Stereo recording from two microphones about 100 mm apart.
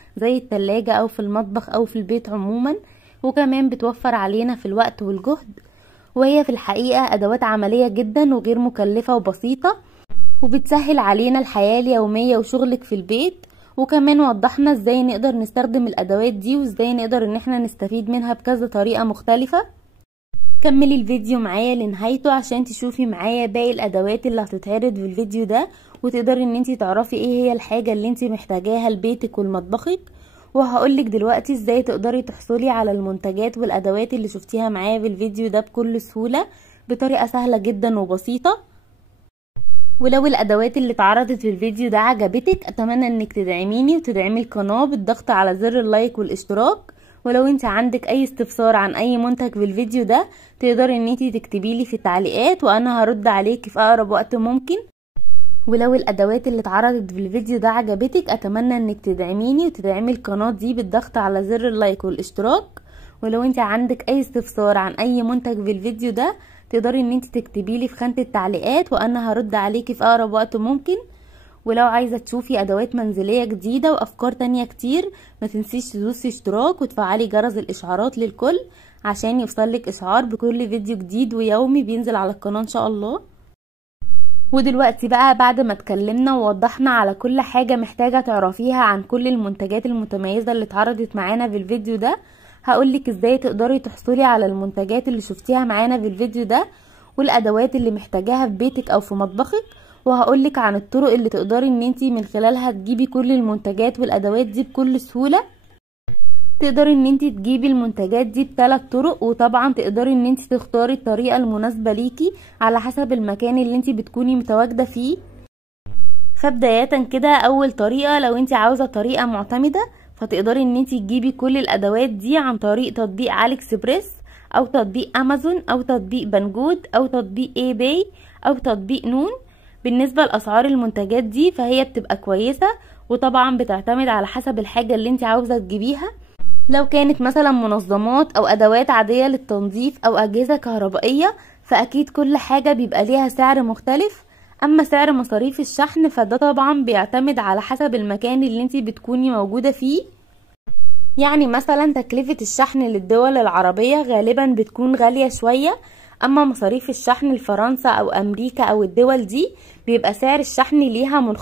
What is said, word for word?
زي التلاجة او في المطبخ او في البيت عموما، وكمان بتوفر علينا في الوقت والجهد، وهي في الحقيقة ادوات عملية جدا وغير مكلفة وبسيطة، وبتسهل علينا الحياة اليومية وشغلك في البيت. وكمان وضحنا ازاي نقدر نستخدم الادوات دي وازاي نقدر ان احنا نستفيد منها بكذا طريقة مختلفة. كملي الفيديو معايا لنهايته عشان تشوفي معايا باقي الادوات اللي هتتعرض في الفيديو ده، وتقدري ان انتي تعرفي ايه هي الحاجة اللي انتي محتاجاها لبيتك ولمطبخك. وهقولك دلوقتي ازاي تقدري تحصلي على المنتجات والادوات اللي شفتيها معايا في الفيديو ده بكل سهولة بطريقة سهلة جدا وبسيطة. ولو الادوات اللي اتعرضت في الفيديو ده عجبتك، اتمنى انك تدعميني وتدعمي القناة بالضغط على زر اللايك والاشتراك. ولو انت عندك اي استفسار عن اي منتج في الفيديو ده، تقدري ان انت تكتبيلي في التعليقات وانا هرد عليكي في اقرب وقت ممكن. ولو الادوات اللي اتعرضت في الفيديو ده عجبتك، اتمنى انك تدعميني وتدعمي القناة دي بالضغط على زر اللايك والاشتراك. ولو انت عندك اي استفسار عن اي منتج في الفيديو ده، تقدري ان انت تكتبيلي في خانة التعليقات وانا هرد عليكي في اقرب وقت ممكن. ولو عايزة تشوفي ادوات منزلية جديدة وافكار تانية كتير، ما تنسيش تدوسي اشتراك وتفعلي جرس الاشعارات للكل عشان يوصلك اشعار بكل فيديو جديد ويومي بينزل على القناة ان شاء الله. ودلوقتي بقى بعد ما اتكلمنا ووضحنا على كل حاجة محتاجة تعرفيها عن كل المنتجات المتميزة اللي اتعرضت معانا في الفيديو ده، هقولك ازاي تقدري تحصلي على المنتجات اللي شفتيها معانا في الفيديو ده والادوات اللي محتاجاها في بيتك او في مطبخك. وهقولك عن الطرق اللي تقدري ان انتي من خلالها تجيبي كل المنتجات والادوات دي بكل سهولة. تقدري ان انتي تجيبي المنتجات دي بثلاث طرق، وطبعا تقدري ان انتي تختاري الطريقة المناسبة ليكي على حسب المكان اللي انتي بتكوني متواجدة فيه. فبداية كده اول طريقة، لو انتي عاوزة طريقة معتمدة، فتقدري ان انتي تجيبي كل الادوات دي عن طريق تطبيق علي اكسبريس او تطبيق امازون او تطبيق بنجود او تطبيق اي باي او تطبيق نون. بالنسبة لاسعار المنتجات دي فهي بتبقى كويسة، وطبعا بتعتمد على حسب الحاجة اللي انت عاوزة تجيبيها. لو كانت مثلا منظمات او ادوات عادية للتنظيف او اجهزة كهربائية، فاكيد كل حاجة بيبقى ليها سعر مختلف. اما سعر مصاريف الشحن فده طبعا بيعتمد على حسب المكان اللي انت بتكوني موجودة فيه. يعني مثلا تكلفة الشحن للدول العربية غالبا بتكون غالية شوية، اما مصاريف الشحن لفرنسا او امريكا او الدول دي بيبقى سعر الشحن ليها منخفض.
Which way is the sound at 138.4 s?
25° right (ahead or behind).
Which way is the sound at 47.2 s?
25° right (ahead or behind).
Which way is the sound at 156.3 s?
20° right (ahead or behind).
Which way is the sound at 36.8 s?
25° right (ahead or behind).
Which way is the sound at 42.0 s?
30° right (ahead or behind).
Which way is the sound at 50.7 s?
20° right (ahead or behind).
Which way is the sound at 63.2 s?
20° right (ahead or behind).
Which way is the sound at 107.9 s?
25° right (ahead or behind).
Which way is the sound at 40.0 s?
35° right (ahead or behind).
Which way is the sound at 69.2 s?
30° right (ahead or behind).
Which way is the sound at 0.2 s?
25° right (ahead or behind).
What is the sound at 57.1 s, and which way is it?
A woman's voice, 15° right (ahead or behind).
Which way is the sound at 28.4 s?
40° right (ahead or behind).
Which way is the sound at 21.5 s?
40° right (ahead or behind).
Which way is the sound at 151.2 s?
40° right (ahead or behind).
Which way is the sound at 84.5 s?
30° right (ahead or behind).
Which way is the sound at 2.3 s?
10° right (ahead or behind).